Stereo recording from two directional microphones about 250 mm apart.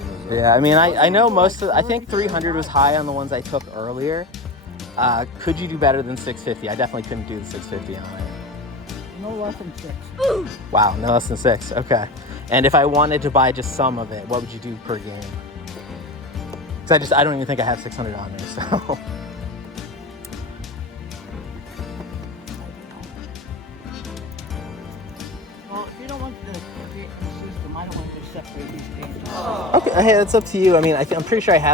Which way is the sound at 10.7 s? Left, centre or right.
Centre.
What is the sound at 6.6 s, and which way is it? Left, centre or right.
Speech, centre.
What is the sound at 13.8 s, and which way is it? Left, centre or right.
Speech, right.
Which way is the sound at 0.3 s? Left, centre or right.
Centre.